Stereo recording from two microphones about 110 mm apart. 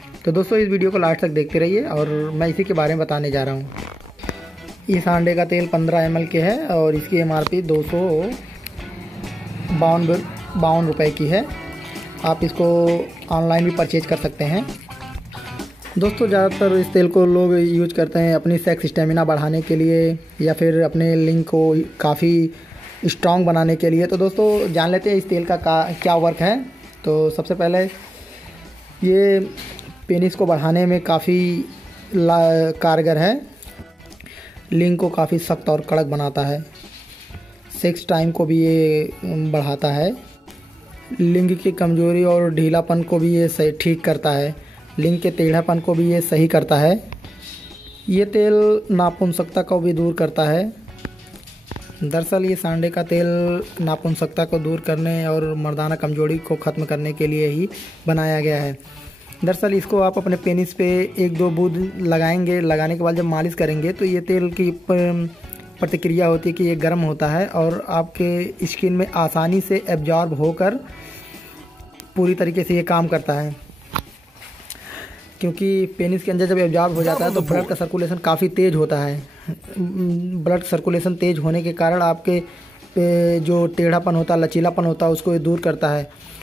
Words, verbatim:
तो दोस्तों इस वीडियो को लास्ट तक देखते रहिए और मैं इसी के बारे में बताने जा रहा हूँ। इस हांडे का तेल पंद्रह एम एल के है और इसकी एम आर पी दो सौ बावन बावन रुपये की है। आप इसको ऑनलाइन भी परचेज कर सकते हैं। दोस्तों ज़्यादातर इस तेल को लोग यूज करते हैं अपनी सेक्स स्टेमिना बढ़ाने के लिए या फिर अपने लिंग को काफ़ी स्ट्रॉन्ग बनाने के लिए। तो दोस्तों जान लेते हैं इस तेल का क्या वर्क है। तो सबसे पहले ये पेनिस को बढ़ाने में काफ़ी कारगर है, लिंग को काफ़ी सख्त और कड़क बनाता है, सेक्स टाइम को भी ये बढ़ाता है, लिंग की कमज़ोरी और ढीलापन को भी ये सही ठीक करता है, लिंग के टेढ़ापन को भी ये सही करता है। ये तेल नापुंसकता को भी दूर करता है। दरअसल ये सांडे का तेल नापुंसकता को दूर करने और मर्दाना कमजोरी को ख़त्म करने के लिए ही बनाया गया है। दरअसल इसको आप अपने पेनिस पे एक दो बूंद लगाएंगे, लगाने के बाद जब मालिश करेंगे तो ये तेल की प्रतिक्रिया होती है कि ये गर्म होता है और आपके स्किन में आसानी से एब्जॉर्ब होकर पूरी तरीके से ये काम करता है। क्योंकि पेनिस के अंदर जब एब्जॉर्ब हो जाता है तो ब्लड का सर्कुलेशन काफ़ी तेज़ होता है। ब्लड सर्कुलेशन तेज़ होने के कारण आपके जो टेढ़ापन होता है, लचीलापन होता है, उसको ये दूर करता है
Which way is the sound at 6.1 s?
20° right (ahead or behind).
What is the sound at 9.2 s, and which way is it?
Music, centre (ahead or behind).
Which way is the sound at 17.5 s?
40° left (ahead or behind).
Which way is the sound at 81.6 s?
Centre (ahead or behind).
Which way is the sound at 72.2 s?
10° right (ahead or behind).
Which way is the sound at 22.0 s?
10° right (ahead or behind).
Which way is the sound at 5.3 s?
25° right (ahead or behind).